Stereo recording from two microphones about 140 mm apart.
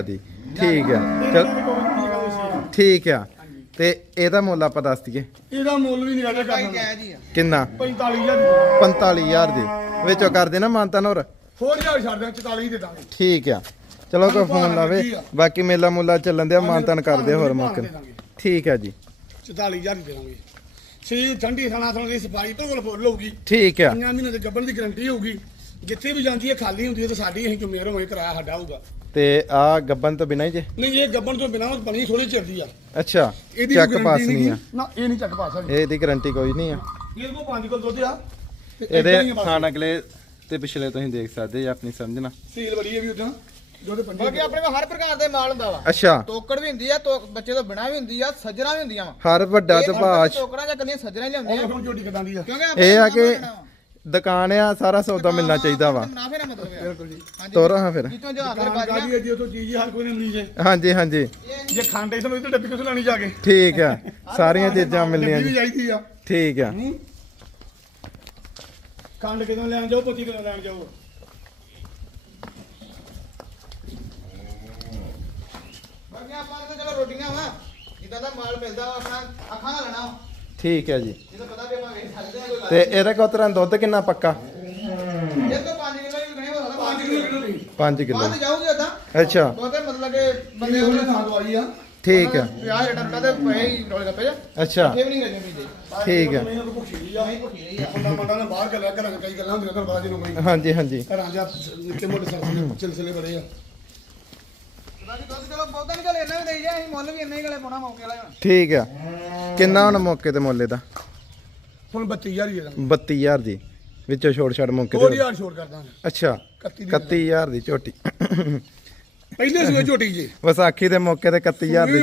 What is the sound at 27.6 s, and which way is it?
A man's voice, 90° left.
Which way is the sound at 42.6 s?
75° right (ahead or behind).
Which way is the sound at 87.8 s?
15° left (ahead or behind).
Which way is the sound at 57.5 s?
25° left (ahead or behind).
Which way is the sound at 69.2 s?
70° right (ahead or behind).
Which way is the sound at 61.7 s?
5° left (ahead or behind).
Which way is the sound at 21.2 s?
90° left.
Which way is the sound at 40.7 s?
Centre (ahead or behind).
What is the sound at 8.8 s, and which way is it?
A man's voice, 30° left (ahead or behind).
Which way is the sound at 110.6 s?
10° left (ahead or behind).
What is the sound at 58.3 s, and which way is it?
Speech, centre (ahead or behind).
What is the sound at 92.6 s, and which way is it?
A man's voice, 5° right (ahead or behind).